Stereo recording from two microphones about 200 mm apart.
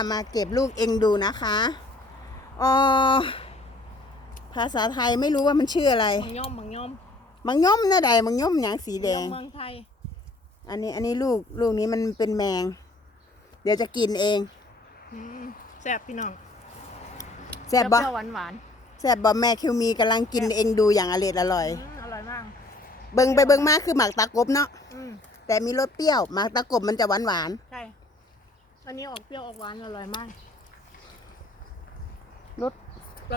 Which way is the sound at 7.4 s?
20° left (ahead or behind).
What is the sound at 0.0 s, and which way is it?
A woman's voice, 20° left (ahead or behind).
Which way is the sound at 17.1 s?
15° left (ahead or behind).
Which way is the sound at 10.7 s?
15° left (ahead or behind).